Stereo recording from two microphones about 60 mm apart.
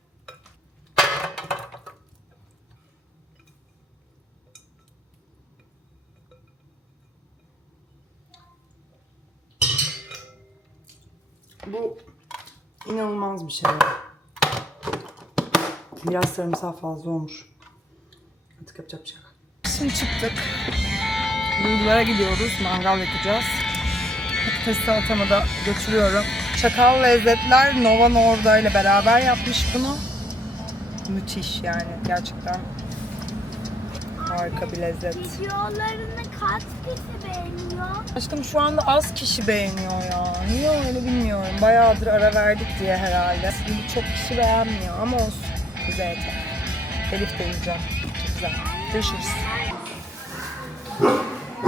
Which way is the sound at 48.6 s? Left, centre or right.
Right.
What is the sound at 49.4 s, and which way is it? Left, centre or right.
Music, right.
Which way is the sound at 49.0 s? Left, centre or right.
Centre.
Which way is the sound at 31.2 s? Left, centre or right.
Centre.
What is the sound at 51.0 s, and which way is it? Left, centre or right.
Speech, centre.